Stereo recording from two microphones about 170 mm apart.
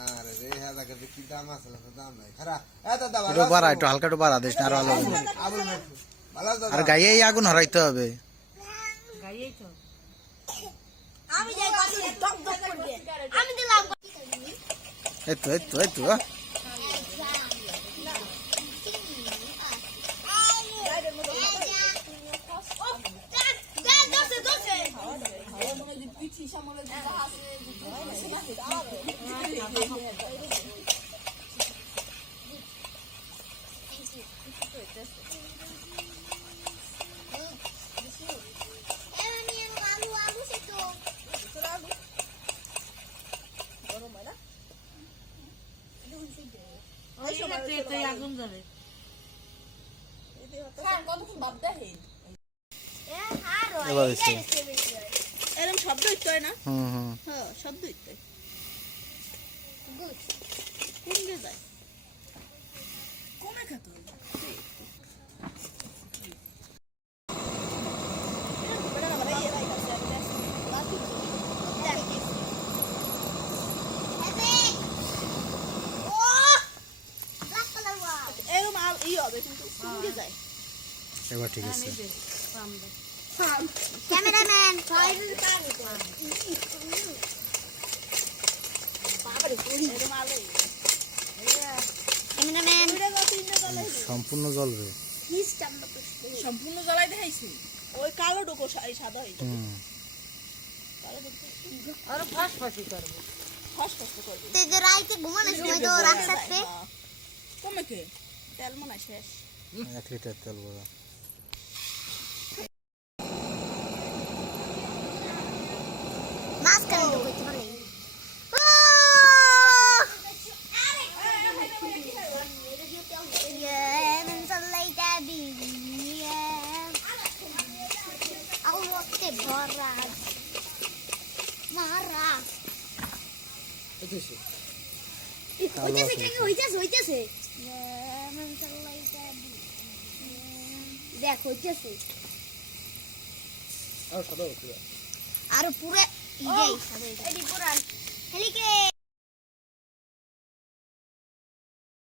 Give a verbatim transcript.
হালকা একটু বাড়া দিস না আর গায়ে আগুন হরাইতে হবে। এতো এতো এতো আগুন যাবে এরকম শব্দ হইতে হয় না? হুম হুম হ্যাঁ শব্দ হইতে হয়। কোন গে যায় কমে খেতে হবে। এবার ঠিক আছে ক্যামেরাম্যান সম্পূর্ণ জ্বলবে সম্পূর্ণ জ্বলাই দেখাইছি ওই কালো ডোকো সাদা হয়ে যাবে আর ফাঁসফাঁসি করব ফাঁসফাঁসি করব তে যে রাইতে ঘুমানোর সময় তো রাখতে কমে কে তেল মনে শেষ এক লিটার তেল বড় মাছ কেন হইতে পারে Marah, marah. Itu sih. Itu sih kayak hujat, hujat sih. Ya, mencelai tadi. Dek hujat sih. Aduh, salah pura. Aduh pura, ide. Ini pura. Helike.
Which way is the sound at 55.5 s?
65° left (ahead or behind).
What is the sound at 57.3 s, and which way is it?
Speech, 80° left.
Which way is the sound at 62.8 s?
15° left (ahead or behind).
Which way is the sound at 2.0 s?
30° left (ahead or behind).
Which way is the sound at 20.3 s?
10° right (ahead or behind).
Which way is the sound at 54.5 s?
15° left (ahead or behind).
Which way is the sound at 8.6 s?
Centre (ahead or behind).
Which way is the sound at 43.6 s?
15° left (ahead or behind).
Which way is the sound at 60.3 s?
15° left (ahead or behind).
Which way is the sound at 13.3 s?
Centre (ahead or behind).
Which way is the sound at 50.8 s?
25° right (ahead or behind).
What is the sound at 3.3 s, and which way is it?
Speech, 10° left (ahead or behind).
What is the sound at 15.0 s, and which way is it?
Speech, 10° left (ahead or behind).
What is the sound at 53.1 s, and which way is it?
Children playing, 5° right (ahead or behind).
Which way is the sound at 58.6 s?
15° left (ahead or behind).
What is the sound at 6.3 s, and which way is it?
A man's voice, 20° left (ahead or behind).